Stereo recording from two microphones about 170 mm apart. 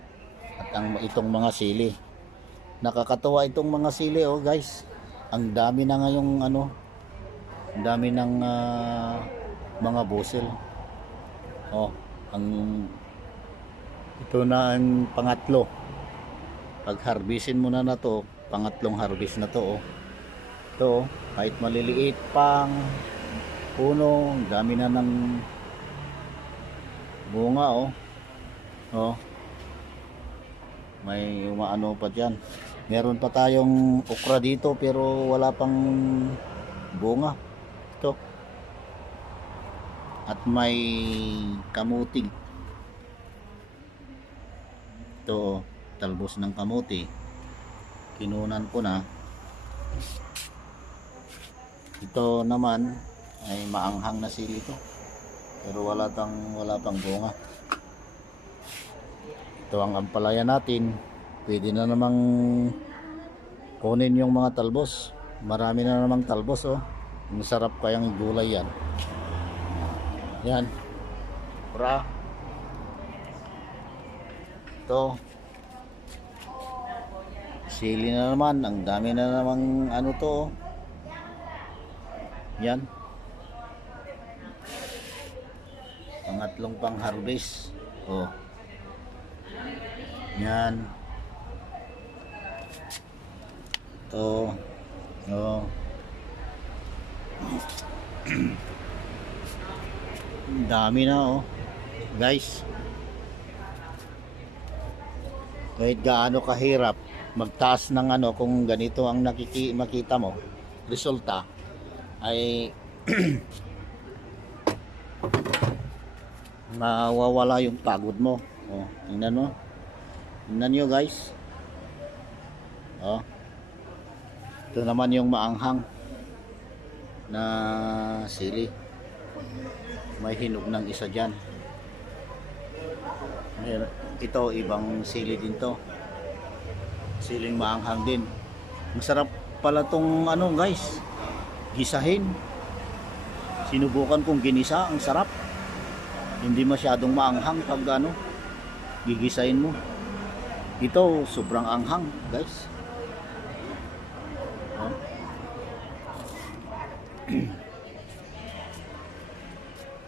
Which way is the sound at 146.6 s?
5° right (ahead or behind).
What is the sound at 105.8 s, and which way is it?
Speech, 30° right (ahead or behind).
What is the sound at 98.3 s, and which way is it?
Speech, 70° right (ahead or behind).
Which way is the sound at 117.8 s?
15° right (ahead or behind).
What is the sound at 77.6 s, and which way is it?
Speech, 5° left (ahead or behind).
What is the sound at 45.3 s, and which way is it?
Speech, 10° left (ahead or behind).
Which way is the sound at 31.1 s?
10° right (ahead or behind).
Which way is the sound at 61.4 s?
20° left (ahead or behind).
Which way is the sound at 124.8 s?
5° left (ahead or behind).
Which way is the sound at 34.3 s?
10° left (ahead or behind).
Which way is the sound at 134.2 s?
10° left (ahead or behind).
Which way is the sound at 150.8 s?
10° left (ahead or behind).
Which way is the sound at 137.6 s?
Centre (ahead or behind).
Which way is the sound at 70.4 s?
30° left (ahead or behind).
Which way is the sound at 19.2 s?
15° right (ahead or behind).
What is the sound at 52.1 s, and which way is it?
A man's voice, 10° left (ahead or behind).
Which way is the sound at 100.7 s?
45° right (ahead or behind).